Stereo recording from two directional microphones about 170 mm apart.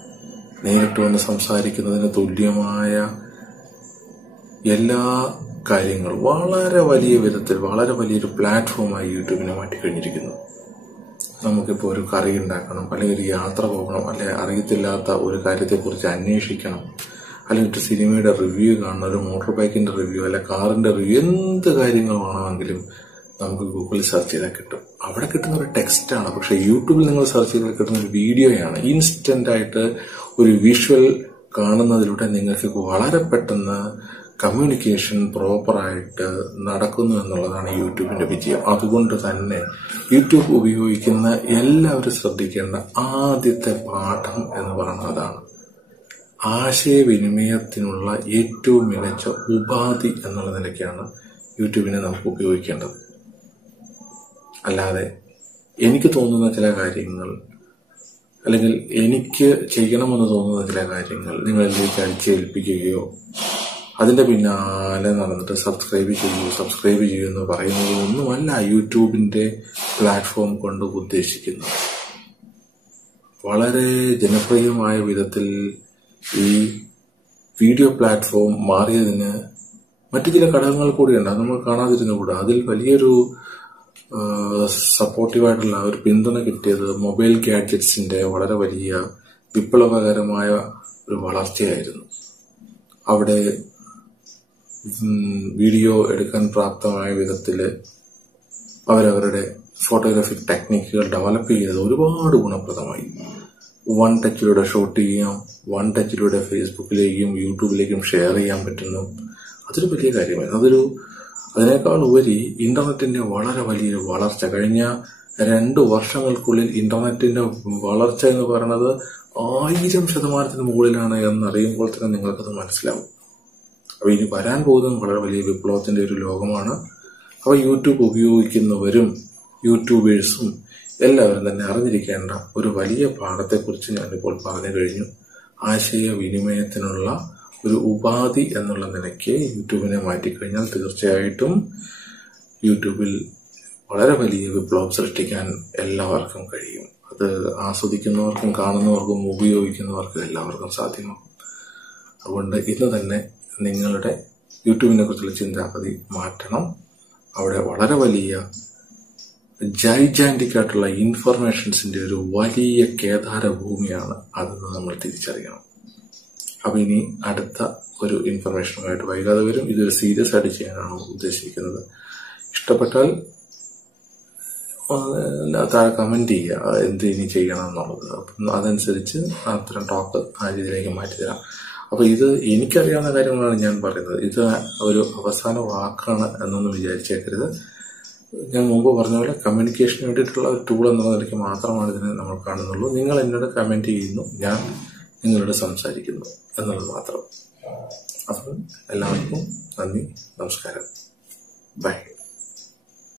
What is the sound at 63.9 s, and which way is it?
Speech, 15° right (ahead or behind).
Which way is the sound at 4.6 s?
10° right (ahead or behind).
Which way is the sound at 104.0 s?
15° right (ahead or behind).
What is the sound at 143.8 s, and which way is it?
A man's voice, 10° right (ahead or behind).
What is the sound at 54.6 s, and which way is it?
Speech, 10° right (ahead or behind).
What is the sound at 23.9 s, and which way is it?
Speech, 10° right (ahead or behind).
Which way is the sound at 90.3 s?
15° right (ahead or behind).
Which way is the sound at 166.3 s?
10° right (ahead or behind).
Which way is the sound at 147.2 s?
15° right (ahead or behind).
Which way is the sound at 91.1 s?
15° right (ahead or behind).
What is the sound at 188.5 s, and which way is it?
Speech, 10° right (ahead or behind).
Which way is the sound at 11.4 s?
10° right (ahead or behind).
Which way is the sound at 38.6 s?
15° right (ahead or behind).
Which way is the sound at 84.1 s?
15° right (ahead or behind).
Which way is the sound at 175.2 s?
20° right (ahead or behind).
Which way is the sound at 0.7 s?
15° right (ahead or behind).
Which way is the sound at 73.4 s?
15° right (ahead or behind).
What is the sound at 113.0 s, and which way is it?
Speech, 10° right (ahead or behind).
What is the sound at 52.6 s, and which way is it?
Speech, 10° right (ahead or behind).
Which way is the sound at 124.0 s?
15° right (ahead or behind).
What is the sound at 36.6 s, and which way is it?
Speech, 10° right (ahead or behind).